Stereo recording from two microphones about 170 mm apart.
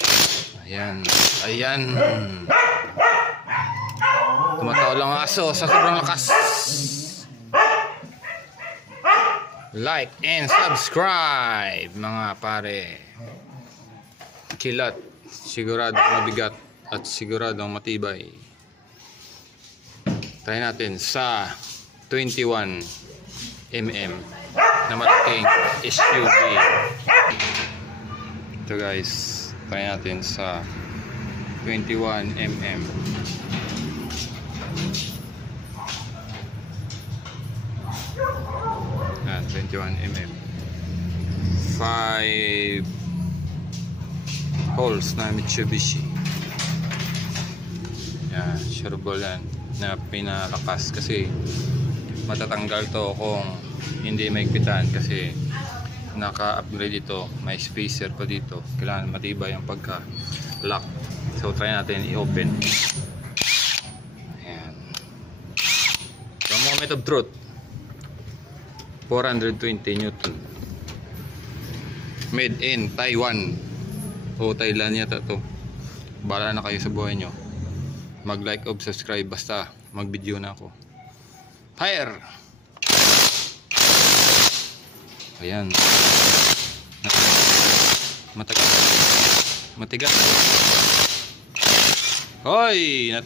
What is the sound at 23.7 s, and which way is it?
Speech, centre (ahead or behind).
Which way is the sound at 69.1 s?
15° right (ahead or behind).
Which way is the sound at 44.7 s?
15° right (ahead or behind).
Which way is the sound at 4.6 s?
10° right (ahead or behind).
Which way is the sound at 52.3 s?
5° left (ahead or behind).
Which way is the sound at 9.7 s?
5° right (ahead or behind).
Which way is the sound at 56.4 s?
10° left (ahead or behind).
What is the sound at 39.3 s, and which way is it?
Bow-wow, 5° right (ahead or behind).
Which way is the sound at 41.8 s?
15° right (ahead or behind).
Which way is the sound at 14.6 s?
5° right (ahead or behind).